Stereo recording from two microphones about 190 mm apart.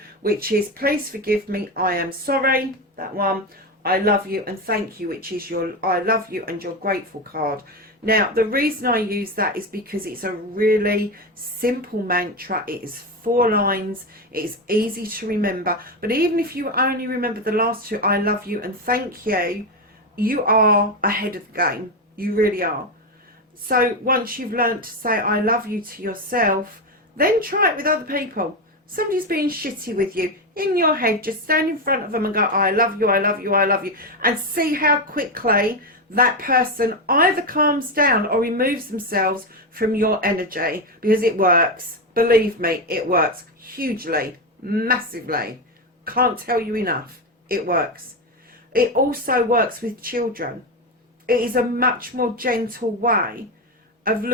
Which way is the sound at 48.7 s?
50° right (ahead or behind).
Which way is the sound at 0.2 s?
50° right (ahead or behind).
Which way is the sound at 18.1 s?
50° right (ahead or behind).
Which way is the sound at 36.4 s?
50° right (ahead or behind).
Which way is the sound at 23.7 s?
50° right (ahead or behind).